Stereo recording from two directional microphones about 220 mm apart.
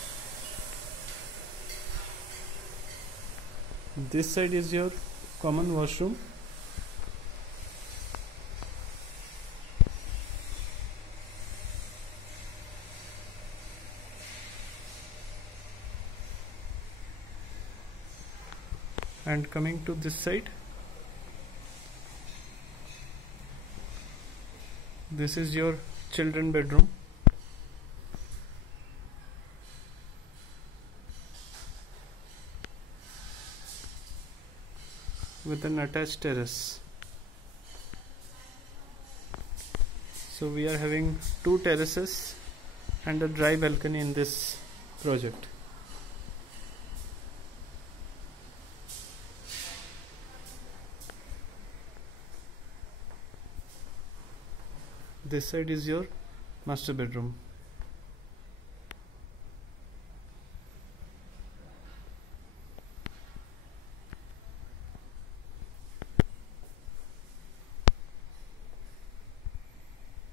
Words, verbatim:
This side is your common washroom. And coming to this side, this is your children bedroom. With an attached terrace. So we are having two terraces and a dry balcony in this project. This side is your master bedroom.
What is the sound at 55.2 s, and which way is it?
Speech, 20° right (ahead or behind).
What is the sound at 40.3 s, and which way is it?
Speech, 15° right (ahead or behind).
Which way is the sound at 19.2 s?
10° right (ahead or behind).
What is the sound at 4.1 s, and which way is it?
Speech, 25° right (ahead or behind).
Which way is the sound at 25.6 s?
20° right (ahead or behind).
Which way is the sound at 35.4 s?
10° right (ahead or behind).